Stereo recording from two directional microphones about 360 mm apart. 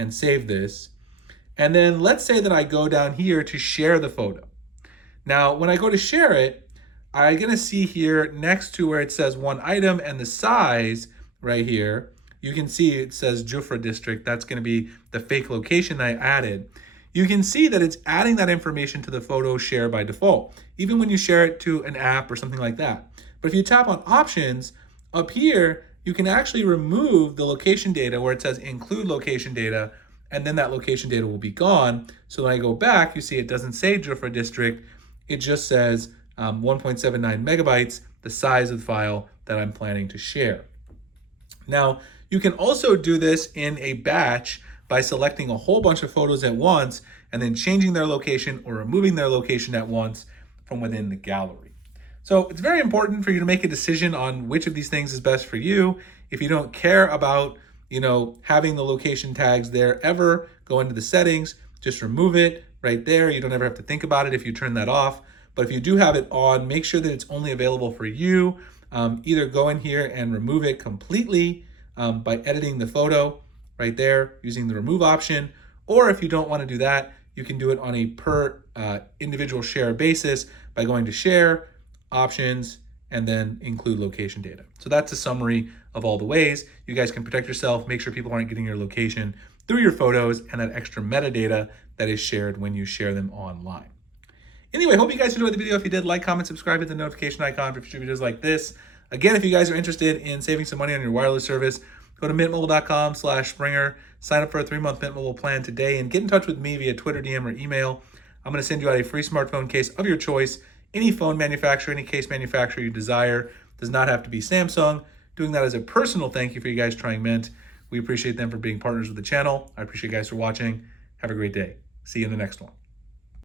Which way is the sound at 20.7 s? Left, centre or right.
Centre.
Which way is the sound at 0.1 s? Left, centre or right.
Centre.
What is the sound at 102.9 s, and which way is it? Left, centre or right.
Speech, centre.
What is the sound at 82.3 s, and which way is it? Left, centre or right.
Speech, centre.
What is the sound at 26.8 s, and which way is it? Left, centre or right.
Speech, right.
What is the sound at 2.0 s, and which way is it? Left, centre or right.
Speech, centre.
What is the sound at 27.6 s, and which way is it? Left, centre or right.
Speech, centre.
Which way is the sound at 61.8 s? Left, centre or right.
Centre.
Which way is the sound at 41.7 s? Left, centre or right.
Centre.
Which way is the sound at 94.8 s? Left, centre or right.
Centre.